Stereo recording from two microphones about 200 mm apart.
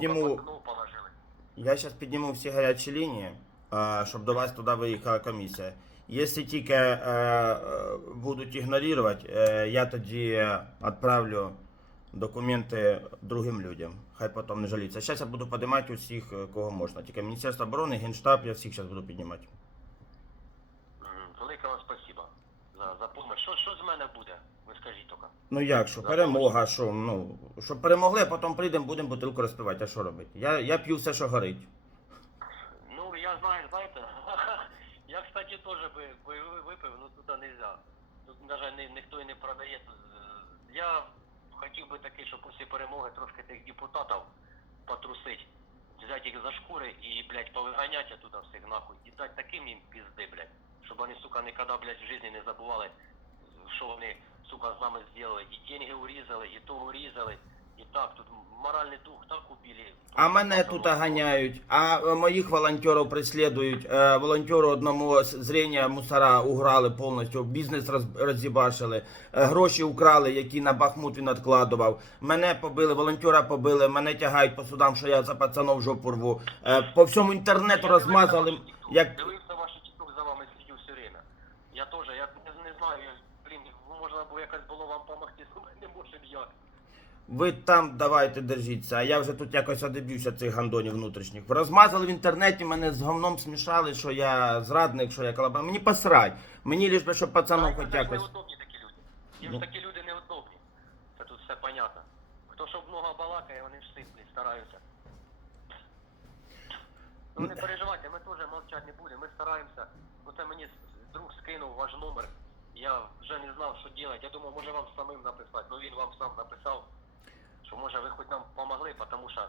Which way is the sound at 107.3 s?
35° right (ahead or behind).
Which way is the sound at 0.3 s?
35° right (ahead or behind).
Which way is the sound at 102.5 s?
30° right (ahead or behind).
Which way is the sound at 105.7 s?
30° right (ahead or behind).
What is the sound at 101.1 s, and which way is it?
Radio, 30° right (ahead or behind).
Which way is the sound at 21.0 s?
30° right (ahead or behind).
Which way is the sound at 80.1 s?
30° right (ahead or behind).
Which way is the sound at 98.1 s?
35° right (ahead or behind).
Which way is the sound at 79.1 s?
30° right (ahead or behind).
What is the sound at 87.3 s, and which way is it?
A man's voice, 5° left (ahead or behind).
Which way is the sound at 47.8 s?
30° right (ahead or behind).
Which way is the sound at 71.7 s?
5° left (ahead or behind).